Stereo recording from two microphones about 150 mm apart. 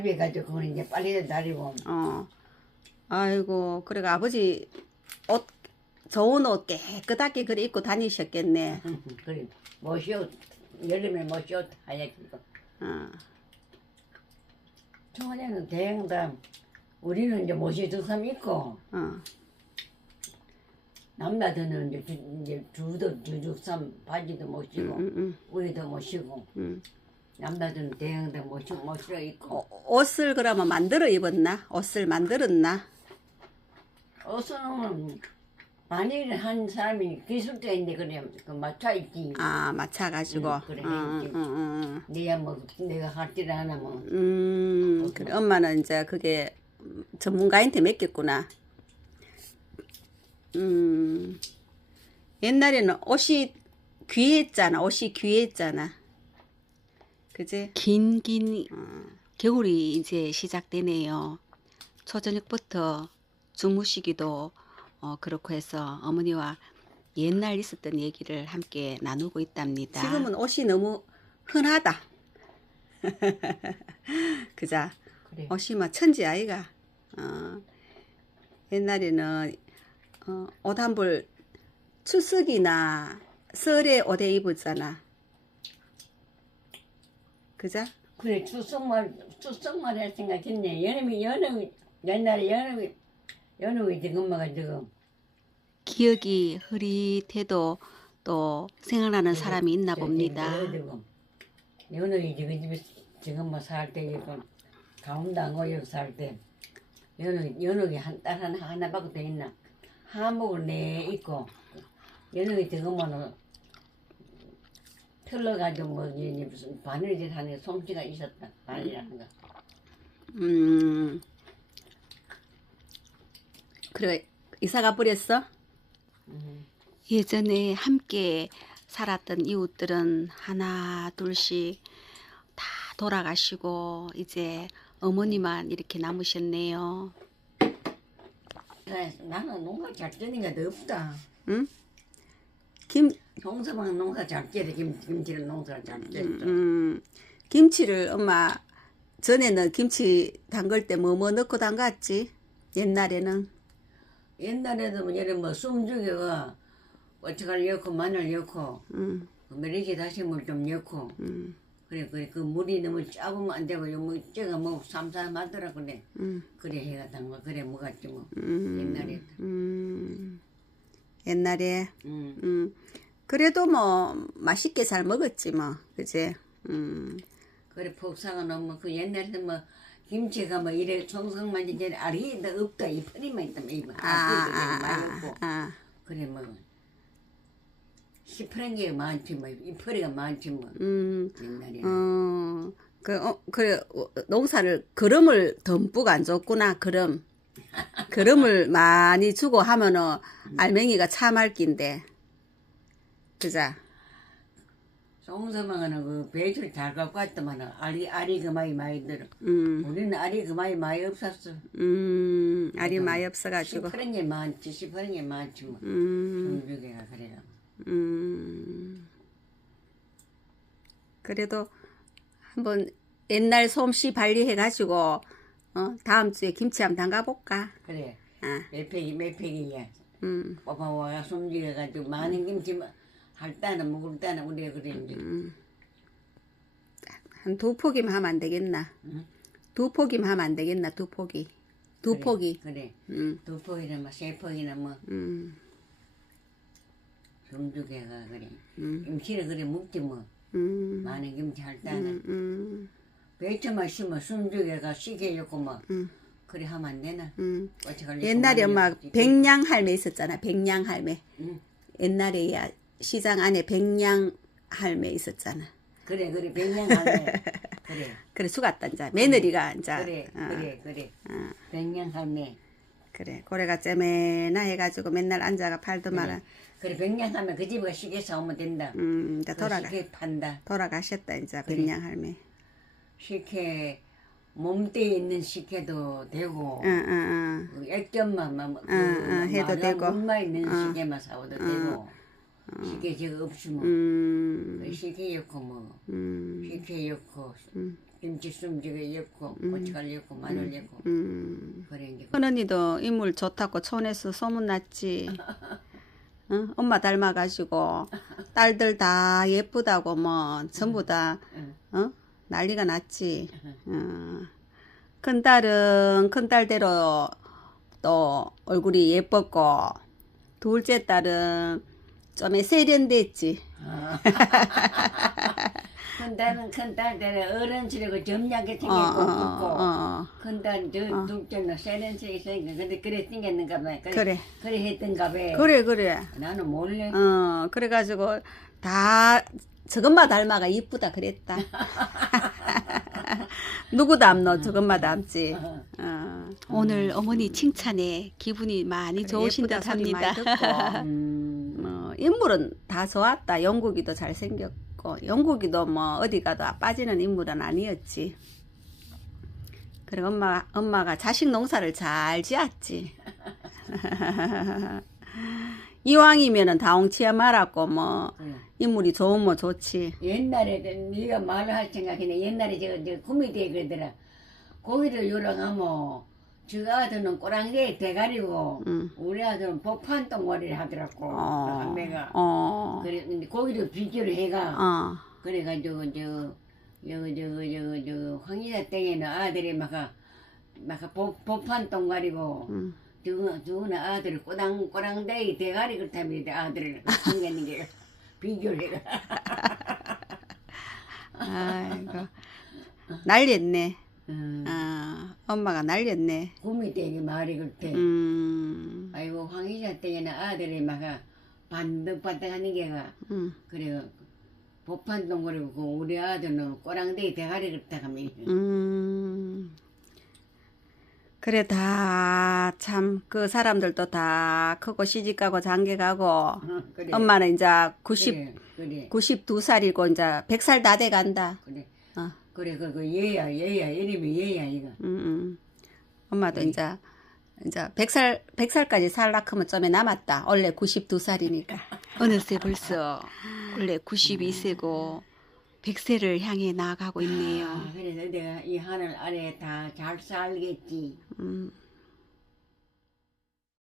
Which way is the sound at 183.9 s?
20° left (ahead or behind).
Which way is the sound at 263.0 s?
35° left (ahead or behind).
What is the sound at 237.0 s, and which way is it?
A woman's voice, 15° left (ahead or behind).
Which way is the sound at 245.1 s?
15° left (ahead or behind).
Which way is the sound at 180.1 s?
10° right (ahead or behind).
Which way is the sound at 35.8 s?
Centre (ahead or behind).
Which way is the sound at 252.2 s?
20° left (ahead or behind).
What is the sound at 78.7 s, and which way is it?
A woman's voice, 5° left (ahead or behind).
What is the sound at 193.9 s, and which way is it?
Speech, 30° left (ahead or behind).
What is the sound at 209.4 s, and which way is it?
Speech, 5° left (ahead or behind).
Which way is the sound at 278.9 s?
15° left (ahead or behind).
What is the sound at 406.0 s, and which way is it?
Humming, centre (ahead or behind).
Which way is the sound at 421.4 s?
5° left (ahead or behind).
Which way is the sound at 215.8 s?
5° left (ahead or behind).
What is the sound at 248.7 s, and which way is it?
A woman's voice, 15° left (ahead or behind).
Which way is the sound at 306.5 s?
15° left (ahead or behind).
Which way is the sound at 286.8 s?
15° left (ahead or behind).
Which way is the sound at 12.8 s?
10° left (ahead or behind).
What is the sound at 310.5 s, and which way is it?
Speech, 25° left (ahead or behind).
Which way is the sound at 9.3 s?
10° right (ahead or behind).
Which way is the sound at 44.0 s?
25° right (ahead or behind).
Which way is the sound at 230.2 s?
15° left (ahead or behind).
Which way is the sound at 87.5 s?
10° left (ahead or behind).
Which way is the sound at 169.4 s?
10° left (ahead or behind).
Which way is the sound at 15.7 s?
5° right (ahead or behind).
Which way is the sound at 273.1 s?
15° left (ahead or behind).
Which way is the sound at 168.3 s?
15° left (ahead or behind).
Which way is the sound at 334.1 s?
20° left (ahead or behind).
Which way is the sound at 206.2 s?
10° right (ahead or behind).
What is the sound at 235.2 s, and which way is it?
Speech, 15° left (ahead or behind).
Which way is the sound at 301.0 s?
15° left (ahead or behind).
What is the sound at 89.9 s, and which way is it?
A woman's voice, 25° right (ahead or behind).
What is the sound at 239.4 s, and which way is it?
A woman's voice, 15° left (ahead or behind).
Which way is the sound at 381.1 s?
10° left (ahead or behind).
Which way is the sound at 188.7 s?
15° right (ahead or behind).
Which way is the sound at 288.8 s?
15° left (ahead or behind).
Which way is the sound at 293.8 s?
15° left (ahead or behind).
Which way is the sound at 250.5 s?
15° left (ahead or behind).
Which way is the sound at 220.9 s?
15° left (ahead or behind).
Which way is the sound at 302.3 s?
Centre (ahead or behind).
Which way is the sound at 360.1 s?
15° left (ahead or behind).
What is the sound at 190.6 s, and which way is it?
Speech, 20° left (ahead or behind).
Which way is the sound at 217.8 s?
10° left (ahead or behind).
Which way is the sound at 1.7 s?
10° left (ahead or behind).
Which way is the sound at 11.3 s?
10° right (ahead or behind).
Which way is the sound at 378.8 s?
5° left (ahead or behind).